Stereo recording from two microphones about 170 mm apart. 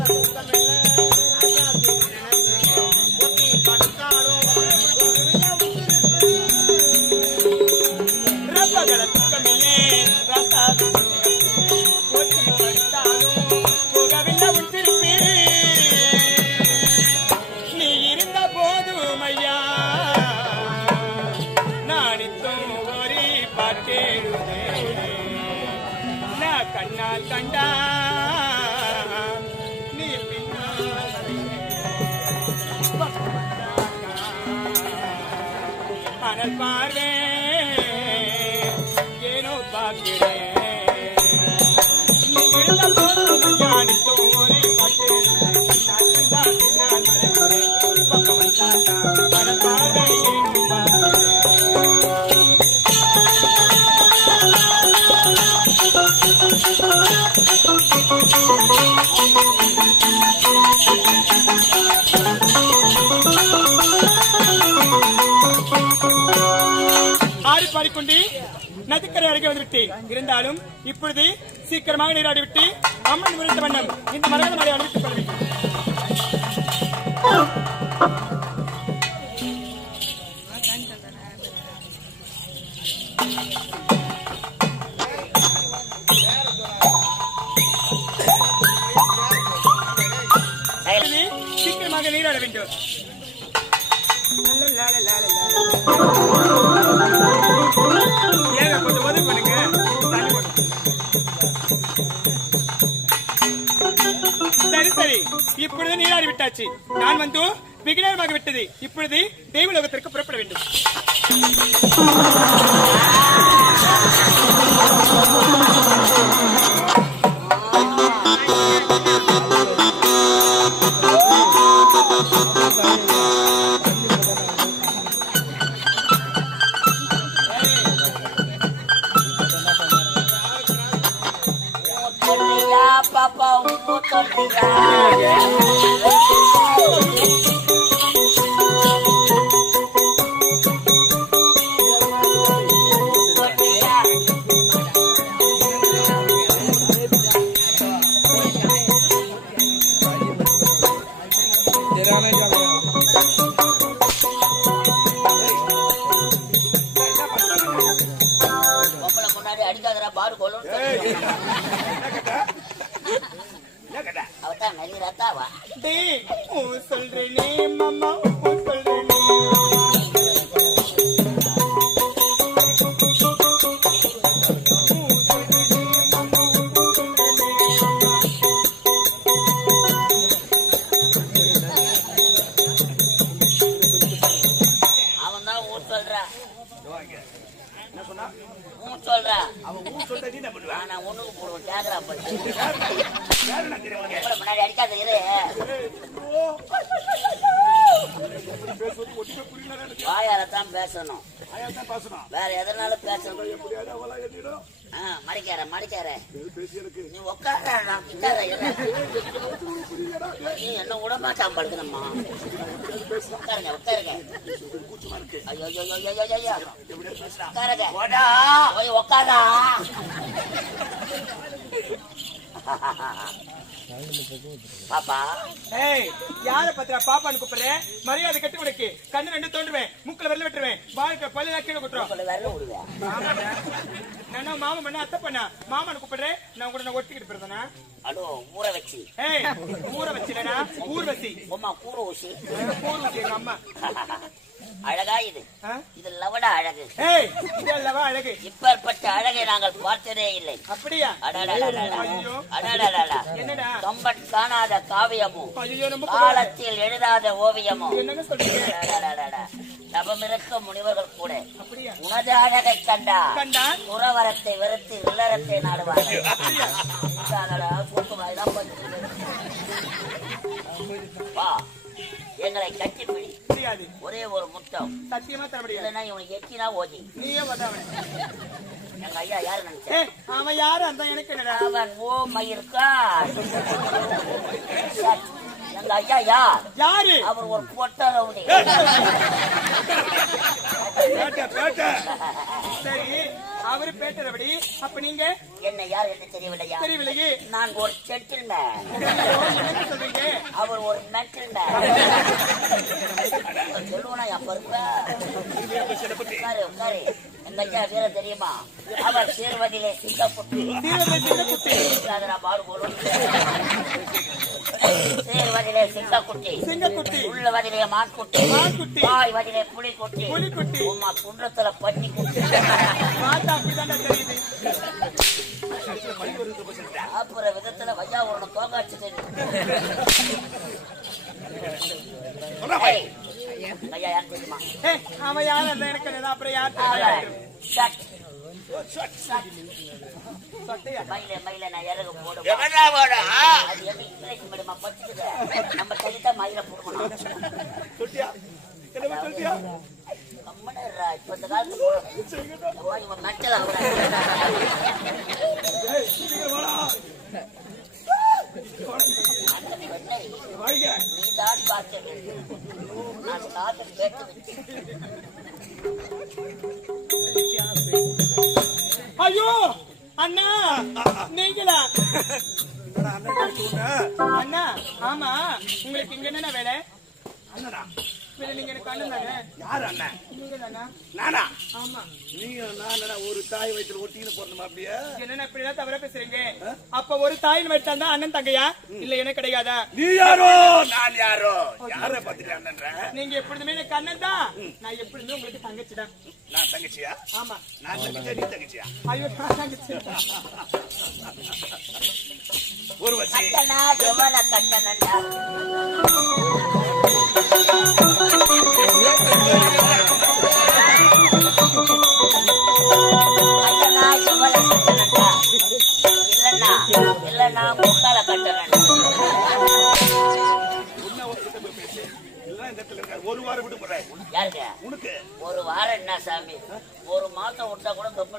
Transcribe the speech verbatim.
கண்ணால் கண்டா நீ அனல் பார்வே ஏனோ பார்க்கிறேன் நீ இருந்த போதும் ஞானித்தோம் ஒரே பாட்டு அனல் பார்வை ஏனோ பார்க்கிறேன் ஆடி பாடிக்கொண்டு நதிக்கரை அருகே வந்துவிட்டேன். இருந்தாலும் இப்பொழுது சீக்கிரமாக நீராடிவிட்டு அம்மன் முறைத்த வண்ணம் இந்த மரகத மலை அனுப்பித்துக் கொள்வேன். சீக்கிரமாக நீராட வேண்டும். ஏங்க கொஞ்சம் உதவி பண்ணுங்க. சரி சரி, இப்பொழுது நீராடி விட்டாச்சு. நான் வந்து விகினமாக விட்டது. இப்பொழுது தெய்வலோகத்திற்கு புறப்பட வேண்டும். Papa, un motor de baru kolon. அவதான் நல்ல ரத்தாவா டேய் ஓ சொல்றேனே மாமா ஓ சொல்றேனே அவன் தான் ஊ சொல்றா என்ன சொன்னா ஊ சொல்றா அவன் ஊ சொல்றா நீ என்ன பண்ணுவ நான் ஒண்ணுக்கு போடுவேன் கேக்குறா பத்தி யாரு நான் தெரியுமா முன்னாடி அடிக்காத இரு வாயால தான் பேசணும் வாயால தான் பேசணும் வேற எதனால பேசணும் எப்படியாடா வலா ஏத்திடும் ஆ மடிக்கார மடிக்கார பேசி இருக்கு நீ உட்கார்றா நான் கிட்டார நீ என்ன உடம்பா சாம்படுறமா உட்காருங்க உட்காருங்க கூச்சமா இருக்கு ஐயோ ஐயோ ஐயோ ஐயோ உக்காரா பாப்பா யார பத்திரா பாப்பான்னு கூப்பிடுறேன். மரியாதை கட்டி உனக்கு கண்ணு ரெண்டு தோண்டுவேன், மூக்குல விரல விட்டுருவேன், வாழ்க்கை பல்ல கீழே விட்டுருவேன். நான் மாமா பண்ண அத்தை பண்ண மாமான்னு கூப்பிடுறேன். நான் கூட நான் ஒட்டிக்கிட்டு போயிருந்தேனா ஹலோ ஊற வச்சு ஊற வச்சுலனா ஊர் வச்சு அம்மா கூற ஊசி கூற ஊசி எங்க அம்மா அழகா இது இது லவட அழகு. ஏய் இது லவட அழகு. இப்பேற்பட்ட அழகை நாங்கள் பார்த்ததே இல்லை. அப்படியா? அடடடடடா அடடடடா என்னடா கம்பட் காணாத காவியமோ காலத்தில் எழுதாத ஓவியமோ. என்னங்க சொல்றீங்க? அடடடடா தபமிருக்க முனிவர்கள் கூட உனது அழகை கண்டா உறவரத்தை வெறுத்து இல்லறத்தை நாடுவார்கள். வா எங்களை கட்டி பிடி. ஒரே ஒரு முத்தம் சத்தியமா தர முடியாது. இவனுக்கு எச்சினா ஓஜி நீயே எங்க ஐயா யாரு நினைச்சேன்? அவன் யாரு அந்த எனக்கு அவன் ஓ மயிருக்கா எங்க ஐயா யார் யாரு? அவர் ஒரு பொட்ட ரவுடி. சரி அவரு பேட்டரபடி. அப்ப நீங்க என்ன யார் என்று தெரியவில்லையா? தெரியவில்லையே. நான் ஒரு ஜென்டில்மேன். சொல்றீங்க அவர் ஒரு மென்டல்மேன். சொல்லுவனா என் பொறுப்ப எங்க ஐயா பேர தெரியுமா? அவர் சீர்வதிலே சிங்கப்புட்டி பாடுபோடும். சீர்வதிலே சிங்கக்குட்டி சிங்கக்குட்டி உள்ள வதிலே மான்குட்டி மான்குட்டி வாய் வதிலே புலிக்குட்டி புலிக்குட்டி உமா குன்றத்துல பன்னி குட்டி. அப்புறம் விதத்துல வையா ஒரு தோகாச்சு தெரியும். ஐயா யார் தெரியுமா? அவன் யார் அந்த எனக்கு அப்புறம் யார் மயில நான் இறகு போடுவோம். நம்ம கையிட்ட மயில போடுவோம். இப்ப இந்த காலத்துல மெட்டல் நீதான் பார்க்க வேண்டும். நான் காதல் கேட்டு விட்டேன். ஐயோ அண்ணா நீங்களா? அண்ணா ஆமா உங்களுக்கு இங்க என்ன வேலை? அண்ணனா நீங்க எனக்கு அண்ணன் தானே? யாரு அண்ணன்? நீங்க தானா? நானா? ஆமா நீங்க நானா ஒரு தாய் வயித்துல ஒட்டின்னு போறணுமா? அப்படியே என்னன்னா இப்படி எல்லாம் தவறா பேசுறீங்க. அப்ப ஒரு தாயின் வயிற்றா தான் அண்ணன் தங்கையா? இல்ல எனக்கு கிடையாதா? நீ யாரோ நான் யாரோ? யார பாத்துட்டு அண்ணன்ற? நீங்க எப்பொழுதுமே எனக்கு அண்ணன் தான். நான் எப்பொழுதுமே உங்களுக்கு தங்கச்சி தான். நான் தங்கச்சியா? ஆமா நான் தங்கச்சி. நீ தங்கச்சியா? ஐயோ நான் தங்கச்சி. ஒரு வச்சி கட்டனா ஜவன கட்டனடா கட்டனா ஜவன கட்டனடா இல்லனா இல்லனா முக்கால கட்டனடா. ஒரு வாரம் விட்டு போறேன். யாருக்கு? உனக்கு ஒரு வாரம் என்ன சாமி? ஒரு மாசம் விட்டா கூட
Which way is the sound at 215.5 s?
25° left (ahead or behind).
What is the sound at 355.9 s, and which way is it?
Speech, 20° right (ahead or behind).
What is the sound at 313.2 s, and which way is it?
Speech, 35° right (ahead or behind).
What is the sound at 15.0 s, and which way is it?
Music, 10° left (ahead or behind).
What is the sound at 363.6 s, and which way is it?
Speech, 20° right (ahead or behind).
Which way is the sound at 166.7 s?
25° right (ahead or behind).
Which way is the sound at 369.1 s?
35° left (ahead or behind).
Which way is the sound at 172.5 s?
20° right (ahead or behind).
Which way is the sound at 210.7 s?
20° left (ahead or behind).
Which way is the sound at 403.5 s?
15° right (ahead or behind).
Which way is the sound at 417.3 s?
10° right (ahead or behind).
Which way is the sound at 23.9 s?
10° left (ahead or behind).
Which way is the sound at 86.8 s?
15° right (ahead or behind).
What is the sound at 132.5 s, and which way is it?
Music, 25° right (ahead or behind).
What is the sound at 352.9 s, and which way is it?
Speech, 20° right (ahead or behind).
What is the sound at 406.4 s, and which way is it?
Music, 20° left (ahead or behind).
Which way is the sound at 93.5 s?
10° right (ahead or behind).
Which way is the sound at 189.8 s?
25° left (ahead or behind).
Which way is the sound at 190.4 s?
10° left (ahead or behind).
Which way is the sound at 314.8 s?
30° right (ahead or behind).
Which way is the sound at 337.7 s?
10° left (ahead or behind).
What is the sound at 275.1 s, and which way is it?
Speech, 20° left (ahead or behind).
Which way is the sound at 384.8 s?
Centre (ahead or behind).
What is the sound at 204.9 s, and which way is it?
A woman's voice, 20° left (ahead or behind).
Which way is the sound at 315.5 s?
15° right (ahead or behind).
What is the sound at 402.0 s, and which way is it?
A man's voice, 10° left (ahead or behind).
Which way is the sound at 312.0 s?
15° right (ahead or behind).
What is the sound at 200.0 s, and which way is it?
A man's voice, 15° left (ahead or behind).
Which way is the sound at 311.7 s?
35° right (ahead or behind).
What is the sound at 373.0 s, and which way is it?
Music, 15° right (ahead or behind).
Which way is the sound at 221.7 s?
35° right (ahead or behind).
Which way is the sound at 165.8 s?
25° right (ahead or behind).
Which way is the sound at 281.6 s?
10° right (ahead or behind).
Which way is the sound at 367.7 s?
10° right (ahead or behind).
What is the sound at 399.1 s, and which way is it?
Speech, 15° right (ahead or behind).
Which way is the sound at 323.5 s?
15° left (ahead or behind).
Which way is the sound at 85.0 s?
Centre (ahead or behind).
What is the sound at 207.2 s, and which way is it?
A woman's voice, 15° left (ahead or behind).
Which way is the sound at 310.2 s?
10° right (ahead or behind).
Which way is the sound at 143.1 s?
20° right (ahead or behind).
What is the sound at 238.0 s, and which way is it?
Snake, 10° left (ahead or behind).